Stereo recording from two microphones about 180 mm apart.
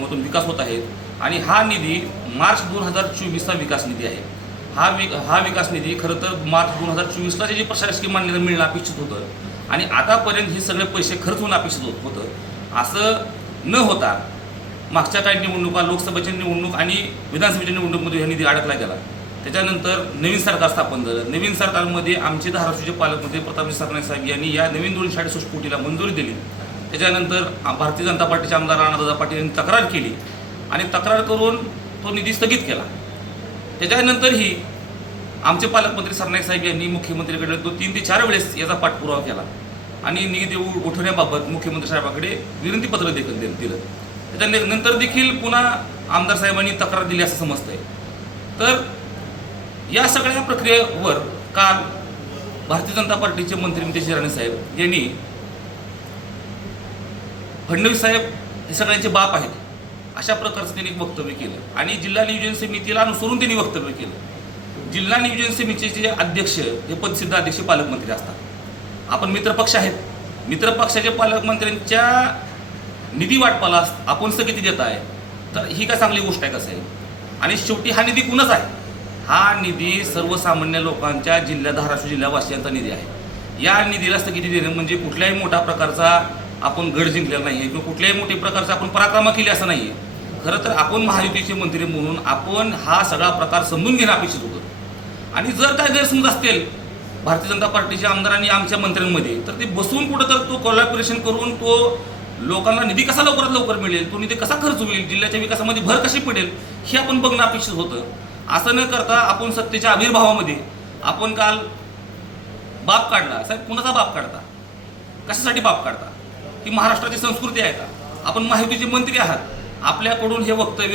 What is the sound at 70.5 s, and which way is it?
A man's voice, 5° right (ahead or behind).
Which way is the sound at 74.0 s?
5° right (ahead or behind).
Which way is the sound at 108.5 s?
5° right (ahead or behind).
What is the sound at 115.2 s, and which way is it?
A man's voice, 5° right (ahead or behind).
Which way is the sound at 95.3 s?
5° right (ahead or behind).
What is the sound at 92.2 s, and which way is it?
A man's voice, 5° right (ahead or behind).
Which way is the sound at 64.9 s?
5° right (ahead or behind).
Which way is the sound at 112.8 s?
5° right (ahead or behind).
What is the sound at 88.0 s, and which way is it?
A man's voice, 5° right (ahead or behind).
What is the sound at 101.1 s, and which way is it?
A man's voice, 5° right (ahead or behind).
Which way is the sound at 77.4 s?
5° right (ahead or behind).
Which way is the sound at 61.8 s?
5° right (ahead or behind).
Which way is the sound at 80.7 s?
5° right (ahead or behind).